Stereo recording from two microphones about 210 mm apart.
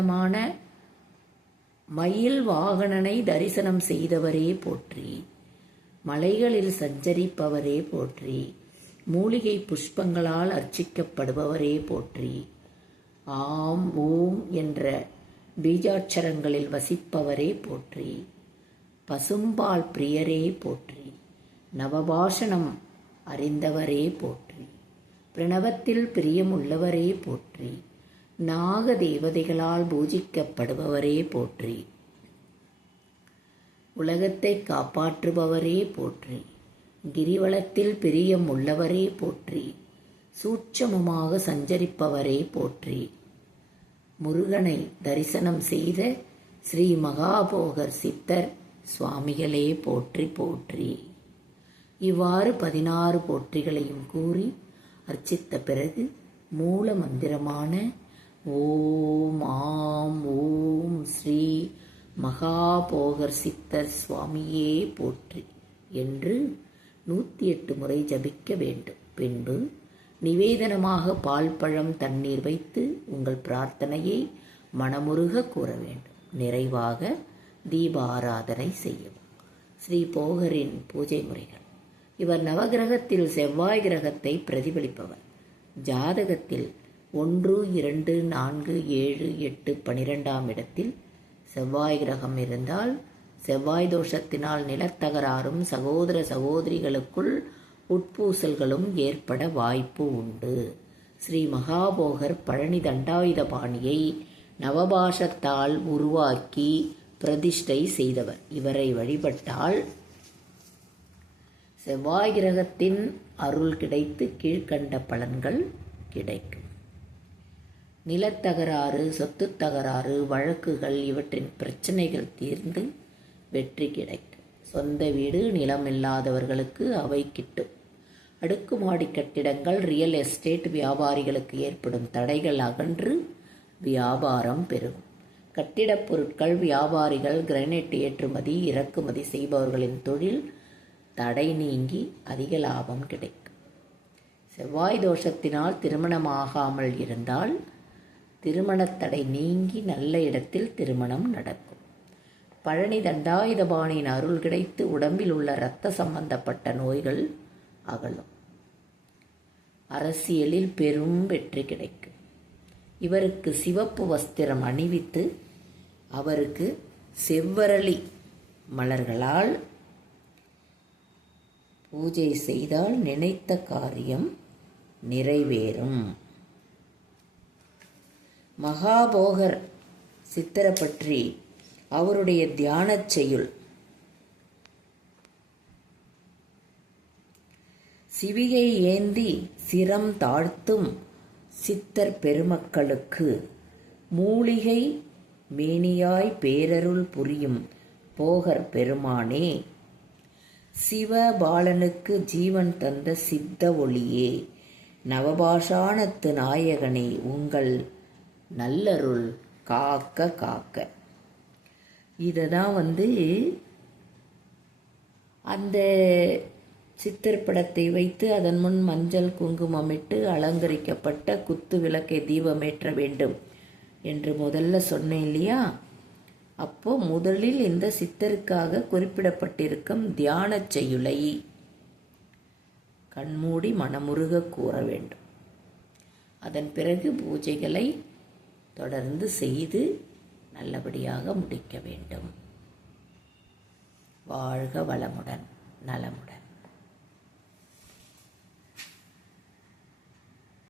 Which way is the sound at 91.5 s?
10° left (ahead or behind).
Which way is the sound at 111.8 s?
5° left (ahead or behind).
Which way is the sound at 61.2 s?
5° left (ahead or behind).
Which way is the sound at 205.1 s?
15° right (ahead or behind).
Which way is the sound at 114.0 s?
5° left (ahead or behind).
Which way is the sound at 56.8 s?
10° left (ahead or behind).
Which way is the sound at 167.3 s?
Centre (ahead or behind).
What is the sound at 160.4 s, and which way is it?
Speech, 5° left (ahead or behind).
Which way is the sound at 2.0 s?
5° left (ahead or behind).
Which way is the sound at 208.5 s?
Centre (ahead or behind).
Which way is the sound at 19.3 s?
10° left (ahead or behind).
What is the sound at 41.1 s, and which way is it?
Speech, 10° left (ahead or behind).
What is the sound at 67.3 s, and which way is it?
Speech, 10° left (ahead or behind).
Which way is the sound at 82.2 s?
5° left (ahead or behind).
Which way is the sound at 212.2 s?
10° right (ahead or behind).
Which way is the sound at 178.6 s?
15° right (ahead or behind).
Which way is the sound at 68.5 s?
5° left (ahead or behind).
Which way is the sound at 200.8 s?
15° right (ahead or behind).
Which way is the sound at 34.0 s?
10° left (ahead or behind).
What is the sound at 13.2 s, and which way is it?
Speech, 10° left (ahead or behind).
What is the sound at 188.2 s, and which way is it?
A woman's voice, 15° right (ahead or behind).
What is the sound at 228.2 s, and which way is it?
Speech, 10° right (ahead or behind).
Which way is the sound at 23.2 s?
10° left (ahead or behind).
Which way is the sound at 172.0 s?
15° right (ahead or behind).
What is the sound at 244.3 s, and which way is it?
Speech, 10° left (ahead or behind).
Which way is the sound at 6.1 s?
10° left (ahead or behind).